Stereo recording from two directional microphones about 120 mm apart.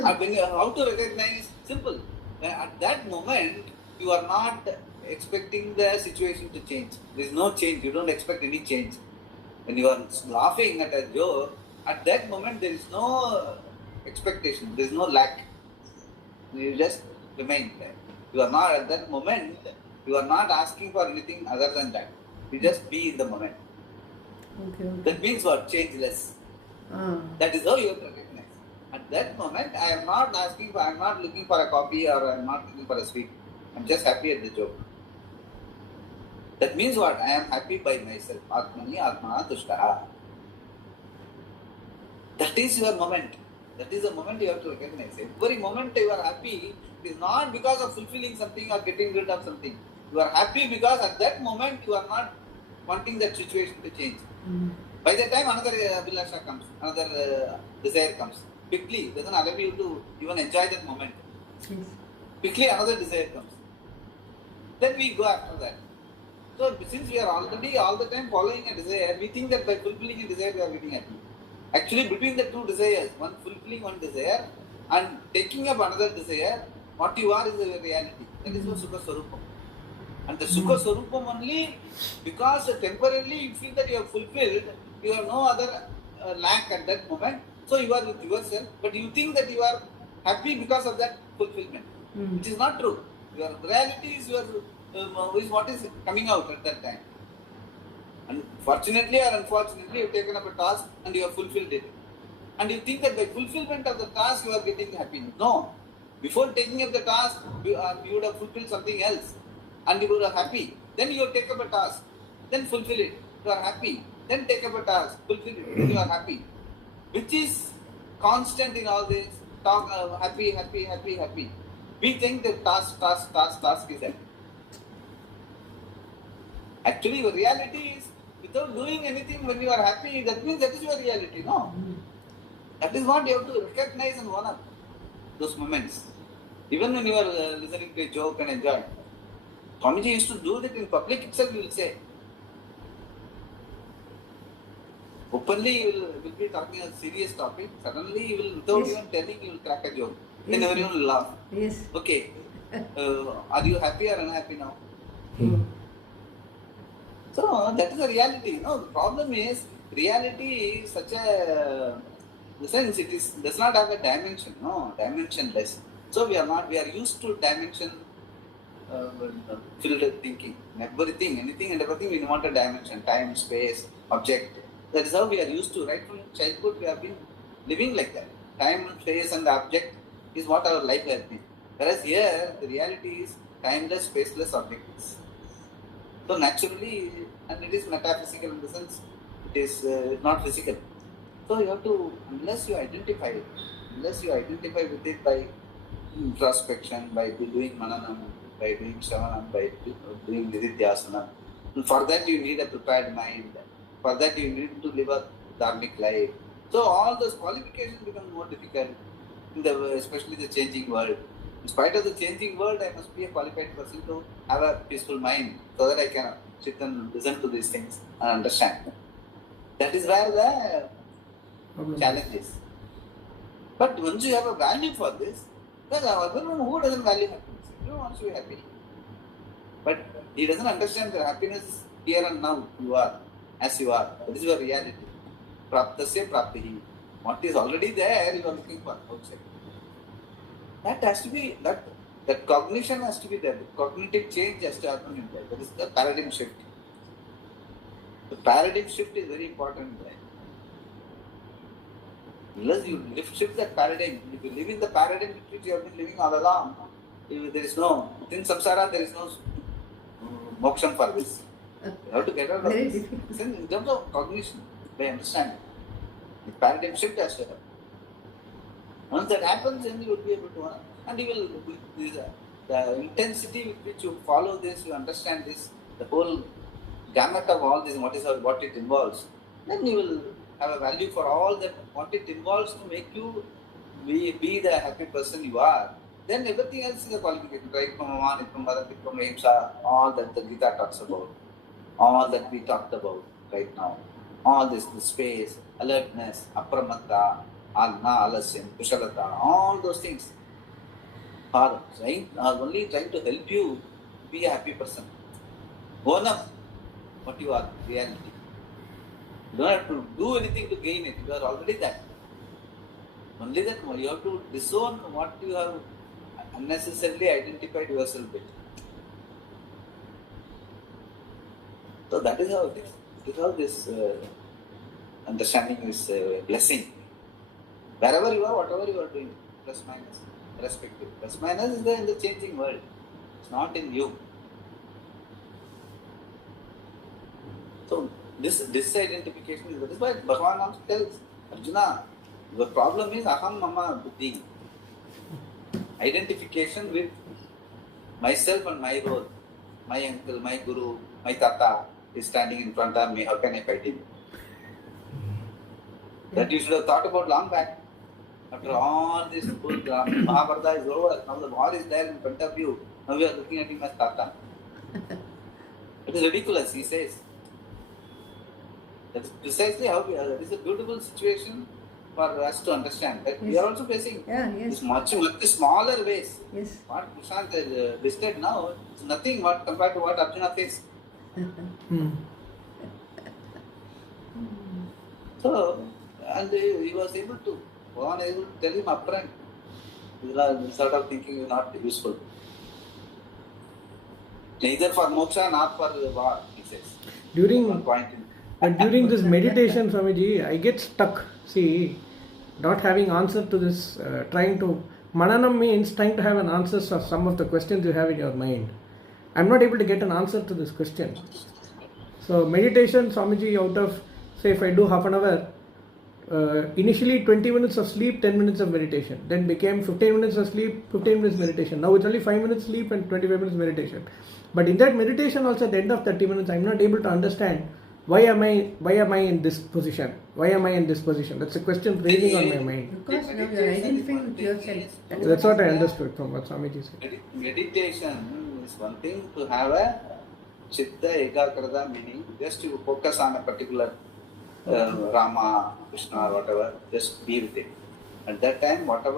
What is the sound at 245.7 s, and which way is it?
A man's voice, 55° left (ahead or behind).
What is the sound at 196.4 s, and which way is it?
A man's voice, 55° left (ahead or behind).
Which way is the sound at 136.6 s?
50° left (ahead or behind).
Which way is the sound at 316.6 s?
55° left (ahead or behind).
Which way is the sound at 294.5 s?
55° left (ahead or behind).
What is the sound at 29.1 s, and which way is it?
Speech, 55° left (ahead or behind).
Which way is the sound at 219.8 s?
55° left (ahead or behind).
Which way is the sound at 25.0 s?
55° left (ahead or behind).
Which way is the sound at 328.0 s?
55° left (ahead or behind).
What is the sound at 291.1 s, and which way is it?
A man's voice, 55° left (ahead or behind).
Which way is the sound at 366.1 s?
55° left (ahead or behind).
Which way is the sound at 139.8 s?
50° left (ahead or behind).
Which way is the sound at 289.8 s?
40° left (ahead or behind).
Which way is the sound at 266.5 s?
55° left (ahead or behind).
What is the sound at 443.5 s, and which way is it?
A man's voice, 45° left (ahead or behind).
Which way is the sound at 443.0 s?
55° left (ahead or behind).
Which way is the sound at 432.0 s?
55° left (ahead or behind).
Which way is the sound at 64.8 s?
55° left (ahead or behind).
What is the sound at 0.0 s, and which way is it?
Speech, 55° left (ahead or behind).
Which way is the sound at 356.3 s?
55° left (ahead or behind).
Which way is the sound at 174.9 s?
55° left (ahead or behind).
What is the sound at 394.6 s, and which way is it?
Speech, 55° left (ahead or behind).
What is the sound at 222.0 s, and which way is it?
Speech, 55° left (ahead or behind).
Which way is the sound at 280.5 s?
55° left (ahead or behind).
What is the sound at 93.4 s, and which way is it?
A man's voice, 55° left (ahead or behind).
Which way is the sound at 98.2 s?
50° left (ahead or behind).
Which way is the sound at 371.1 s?
55° left (ahead or behind).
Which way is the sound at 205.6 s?
55° left (ahead or behind).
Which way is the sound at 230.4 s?
55° left (ahead or behind).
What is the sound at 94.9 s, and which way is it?
A man's voice, 50° left (ahead or behind).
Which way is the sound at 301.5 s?
55° left (ahead or behind).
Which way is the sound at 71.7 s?
55° left (ahead or behind).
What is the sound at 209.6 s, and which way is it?
Speech, 55° left (ahead or behind).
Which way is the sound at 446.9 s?
50° left (ahead or behind).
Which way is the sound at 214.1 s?
50° left (ahead or behind).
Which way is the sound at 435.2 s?
30° left (ahead or behind).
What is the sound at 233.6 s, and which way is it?
Speech, 55° left (ahead or behind).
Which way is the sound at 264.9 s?
55° left (ahead or behind).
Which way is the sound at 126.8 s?
55° left (ahead or behind).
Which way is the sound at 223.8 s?
55° left (ahead or behind).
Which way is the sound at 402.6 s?
25° left (ahead or behind).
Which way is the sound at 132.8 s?
55° left (ahead or behind).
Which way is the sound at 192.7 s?
45° left (ahead or behind).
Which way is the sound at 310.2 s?
55° left (ahead or behind).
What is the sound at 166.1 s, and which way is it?
Speech, 55° left (ahead or behind).